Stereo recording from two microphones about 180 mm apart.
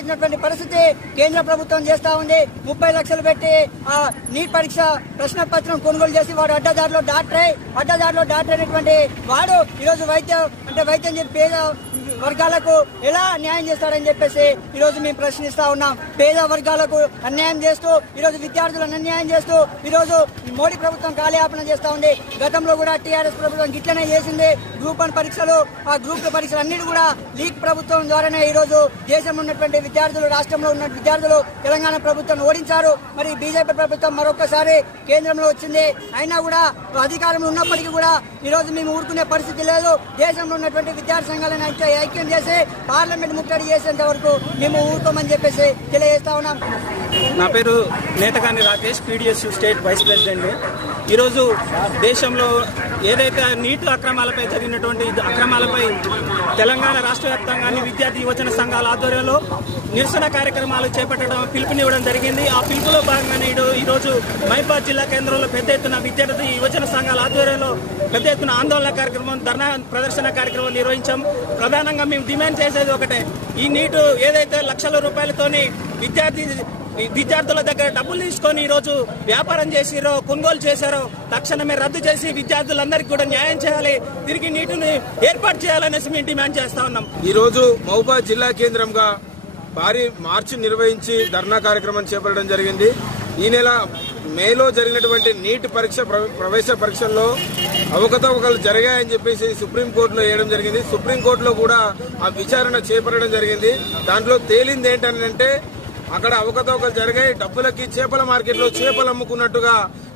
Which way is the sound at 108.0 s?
20° left (ahead or behind).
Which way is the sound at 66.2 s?
15° left (ahead or behind).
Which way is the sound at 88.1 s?
10° left (ahead or behind).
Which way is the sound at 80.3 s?
10° left (ahead or behind).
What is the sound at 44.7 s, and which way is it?
Speech, 5° left (ahead or behind).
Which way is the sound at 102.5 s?
10° left (ahead or behind).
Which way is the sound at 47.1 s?
15° left (ahead or behind).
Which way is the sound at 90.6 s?
15° left (ahead or behind).